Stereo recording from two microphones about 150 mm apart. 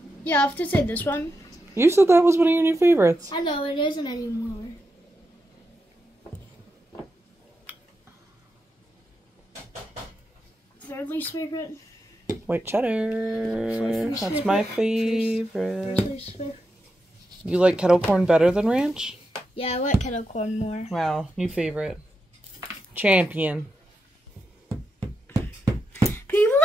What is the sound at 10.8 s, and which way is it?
Speech, 15° left (ahead or behind).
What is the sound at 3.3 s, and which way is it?
A woman's voice, 35° left (ahead or behind).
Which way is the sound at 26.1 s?
10° left (ahead or behind).